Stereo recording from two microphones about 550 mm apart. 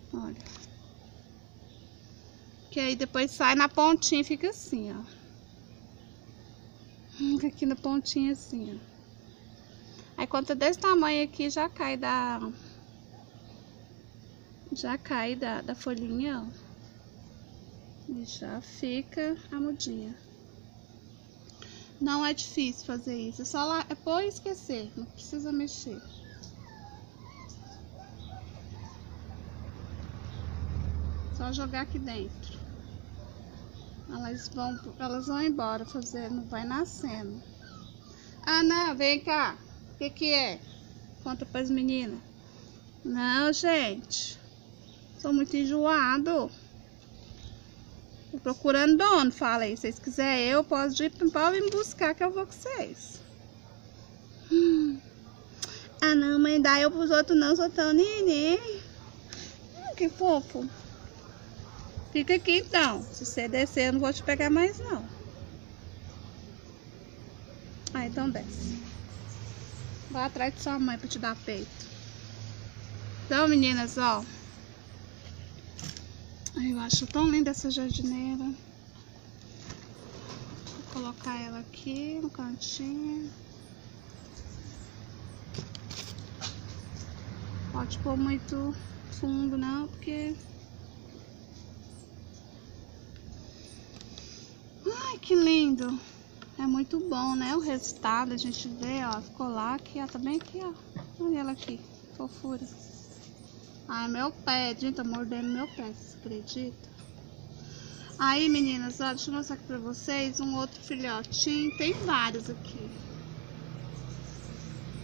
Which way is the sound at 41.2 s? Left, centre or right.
Left.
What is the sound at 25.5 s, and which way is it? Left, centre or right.
Speech, left.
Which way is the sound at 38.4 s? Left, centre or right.
Left.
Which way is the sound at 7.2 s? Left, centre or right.
Left.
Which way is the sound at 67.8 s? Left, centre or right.
Centre.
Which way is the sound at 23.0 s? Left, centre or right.
Left.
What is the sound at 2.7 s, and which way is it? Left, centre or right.
A woman's voice, left.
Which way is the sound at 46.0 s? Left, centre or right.
Left.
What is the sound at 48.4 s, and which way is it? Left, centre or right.
Speech, left.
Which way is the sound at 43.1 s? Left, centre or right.
Left.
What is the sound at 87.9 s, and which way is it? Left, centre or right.
A woman's voice, left.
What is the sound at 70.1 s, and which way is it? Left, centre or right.
A woman's voice, left.